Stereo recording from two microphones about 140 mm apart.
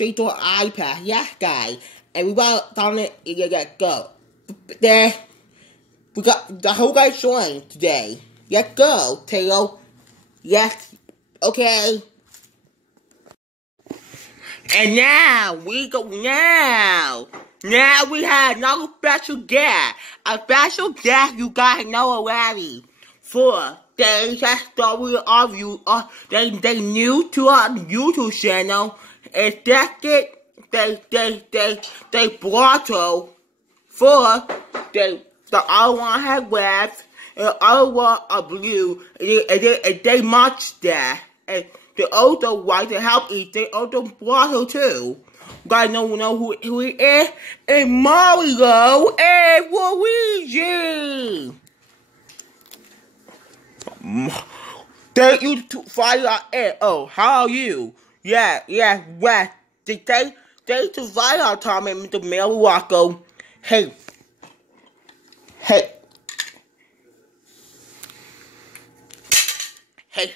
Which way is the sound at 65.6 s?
25° left (ahead or behind).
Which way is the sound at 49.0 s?
10° left (ahead or behind).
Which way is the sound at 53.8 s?
Centre (ahead or behind).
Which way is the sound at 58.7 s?
15° left (ahead or behind).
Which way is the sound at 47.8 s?
35° left (ahead or behind).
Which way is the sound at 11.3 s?
35° left (ahead or behind).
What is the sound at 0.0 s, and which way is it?
Speech, 35° left (ahead or behind).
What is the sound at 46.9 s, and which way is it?
Speech, 20° left (ahead or behind).